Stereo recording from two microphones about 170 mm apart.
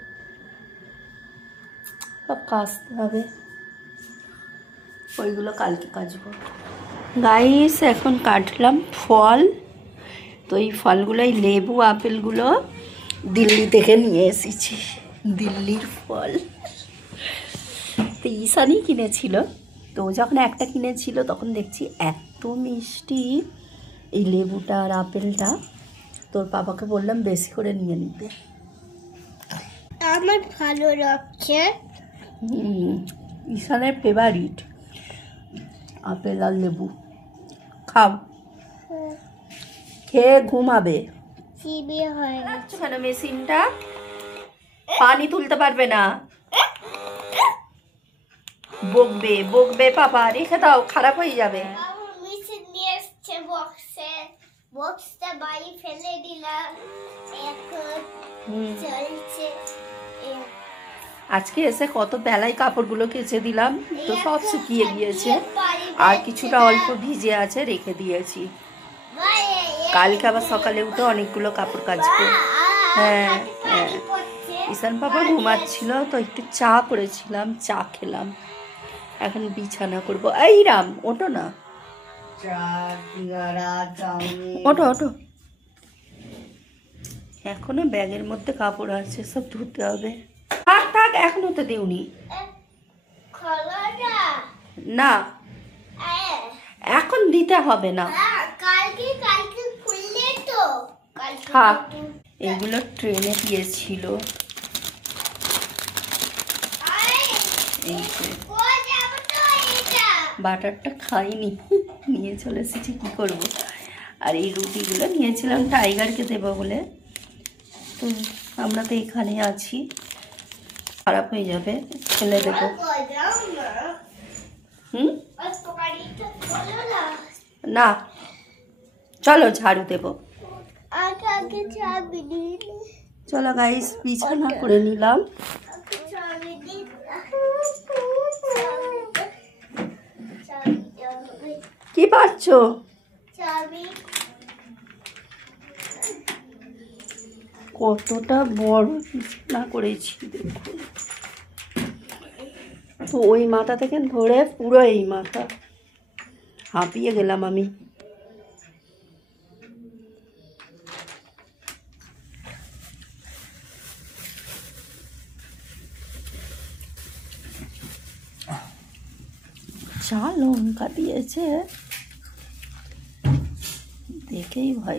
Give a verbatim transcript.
সব কাচতে হবে, ওইগুলো কালকে কাচবো। গাইস এখন কাটলাম ফল, তো এই ফলগুলোই লেবু আপেলগুলো দিল্লি থেকে নিয়ে এসেছি, দিল্লির ফল। তো ঈশানই কিনেছিল, তো যখন একটা কিনেছিল তখন দেখছি এত মিষ্টি এই লেবুটা আর আপেলটা, তোর পাপাকে বললাম বেশি করে নিয়ে নিতে। আমার ভালো লাগছে, ঈশানের ফেভারিট আপেল আর লেবু। খাও, খেয়ে ঘুমাবে। কেন মেশিনটা পানি তুলতে পারবে না, বকবে বকবে পাপা, রেখে দাও, খারাপ হয়ে যাবে। মেশিন নিয়ে এসেছে বক্সে, বক্সটা বাড়ি ফেলে দিলাম, এখন চলছে। আজকে এসে কত বেলায় কাপড়গুলো কেচে দিলাম, তো সব শুকিয়ে গিয়েছে, আর কিছুটা অল্প ভিজে আছে, রেখে দিয়েছি। কালকে আবার সকালে উঠে অনেকগুলো কাপড় কাচবো। হ্যাঁ হ্যাঁ, ঈশান পাপা ঘুমাচ্ছিল, তো একটু চা করেছিলাম, চা খেলাম, এখন বিছানা করবো। এই রাম ওঠো না, ওঠো ওঠো, এখনো ব্যাগের মধ্যে কাপড় আছে, সব ধুতে হবে। থাক থাক, এখনো তো দিওনি না, এখন দিতে হবে না, থাক। এগুলো ট্রেনে দিয়েছিল, বাটারটা খাইনি, নিয়ে চলে এসেছি, কী করবো। আর এই রুটিগুলো নিয়েছিলাম টাইগারকে দেবো বলে, তো আমরা তো এখানে আছি, খারাপ হয়ে যাবে, ফেলে দেবো। হুম না, চলো ঝাড়ু দেবো। চলো গাইস, বিছানা করে নিলাম। কি পাচ্ছো? কতটা বড় বিছানা করেছি দেখুন, তো ওই মাথা থেকে ধরে পুরো এই মাথা, হাঁপিয়ে গেলাম আমি। চা লঙ্কা দিয়েছে, দেখেই ভয়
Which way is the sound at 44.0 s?
Centre (ahead or behind).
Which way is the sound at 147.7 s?
15° left (ahead or behind).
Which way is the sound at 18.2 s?
20° right (ahead or behind).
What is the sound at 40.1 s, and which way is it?
A child's voice, 15° right (ahead or behind).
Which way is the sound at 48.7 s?
5° left (ahead or behind).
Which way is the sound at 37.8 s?
15° right (ahead or behind).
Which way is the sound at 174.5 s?
20° right (ahead or behind).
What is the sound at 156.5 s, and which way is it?
Speech, 5° left (ahead or behind).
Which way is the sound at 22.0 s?
10° right (ahead or behind).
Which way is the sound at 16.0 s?
15° right (ahead or behind).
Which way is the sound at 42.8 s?
Centre (ahead or behind).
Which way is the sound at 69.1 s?
15° right (ahead or behind).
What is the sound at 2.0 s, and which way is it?
Speech, 10° right (ahead or behind).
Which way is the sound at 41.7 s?
45° left (ahead or behind).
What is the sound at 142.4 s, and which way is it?
Speech, 20° right (ahead or behind).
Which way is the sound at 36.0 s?
20° right (ahead or behind).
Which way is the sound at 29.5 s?
50° left (ahead or behind).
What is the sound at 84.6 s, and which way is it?
A woman's voice, centre (ahead or behind).